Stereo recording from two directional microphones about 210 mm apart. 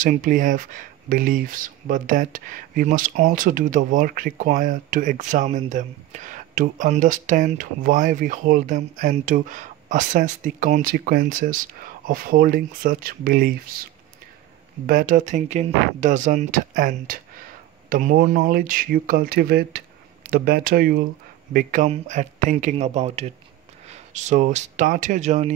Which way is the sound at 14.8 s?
40° right (ahead or behind).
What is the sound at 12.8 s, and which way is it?
Speech, 40° right (ahead or behind).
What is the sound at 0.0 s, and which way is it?
Speech, 40° right (ahead or behind).